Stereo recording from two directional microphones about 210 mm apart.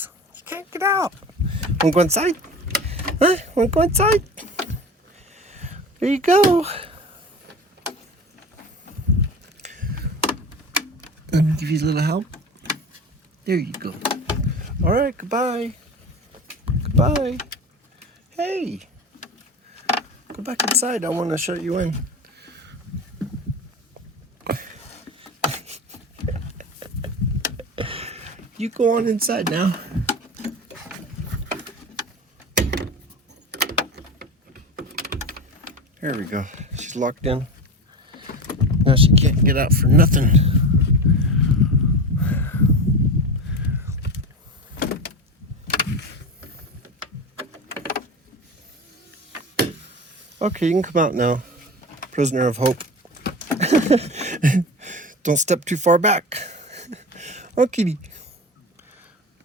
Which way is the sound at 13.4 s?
50° right (ahead or behind).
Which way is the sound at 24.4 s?
45° right (ahead or behind).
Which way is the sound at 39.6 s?
45° right (ahead or behind).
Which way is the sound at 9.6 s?
40° right (ahead or behind).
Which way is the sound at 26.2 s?
25° right (ahead or behind).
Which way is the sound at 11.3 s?
50° right (ahead or behind).